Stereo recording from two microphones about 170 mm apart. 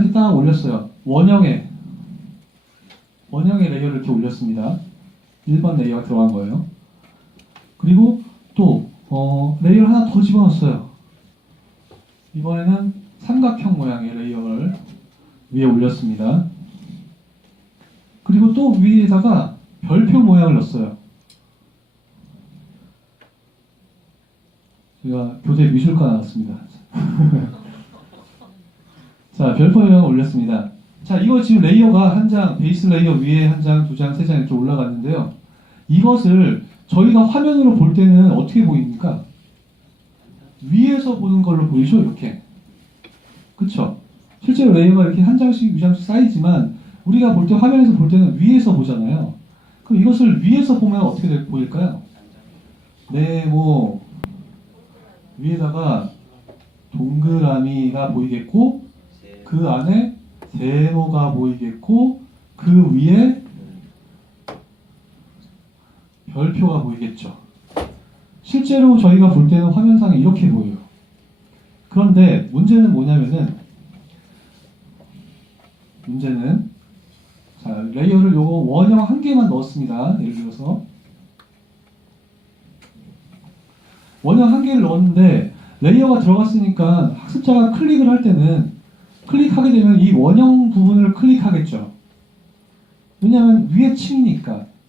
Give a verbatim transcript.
딱 올렸어요. 원형의 원형의 레이어를 이렇게 올렸습니다. 일 번 레이어가 들어간 거예요. 그리고 또 어, 레이어를 하나 더 집어넣었어요. 이번에는 삼각형 모양의 레이어를 위에 올렸습니다. 그리고 또 위에다가 별표 모양을 넣었어요. 제가 교대 미술과 나왔습니다. 자, 별표 모양을 올렸습니다. 자, 이거 지금 레이어가 한 장, 베이스 레이어 위에 한 장, 두 장, 세 장 이렇게 올라갔는데요. 이것을 저희가 화면으로 볼 때는 어떻게 보입니까? 위에서 보는 걸로 보이죠? 이렇게. 그쵸? 실제로 레이어가 이렇게 한 장씩, 두 장씩 쌓이지만 우리가 볼 때, 화면에서 볼 때는 위에서 보잖아요. 그럼 이것을 위에서 보면 어떻게 보일까요? 네, 뭐 위에다가 동그라미가 보이겠고 그 안에 세모가 보이겠고 그 위에 별표가 보이겠죠. 실제로 저희가 볼 때는 화면상에 이렇게 보여요. 그런데 문제는 뭐냐면은 문제는 자, 레이어를 요거 원형 한 개만 넣었습니다. 예를 들어서 원형 한 개를 넣었는데 레이어가 들어갔으니까 학습자가 클릭을 할 때는 클릭하게 되면 이 원형 부분을 클릭하겠죠. 왜냐하면 위에 층이니까.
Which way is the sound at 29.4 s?
40° right (ahead or behind).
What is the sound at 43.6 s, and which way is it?
A man's voice, 40° right (ahead or behind).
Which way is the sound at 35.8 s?
40° right (ahead or behind).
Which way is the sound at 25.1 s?
45° right (ahead or behind).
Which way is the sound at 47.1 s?
55° right (ahead or behind).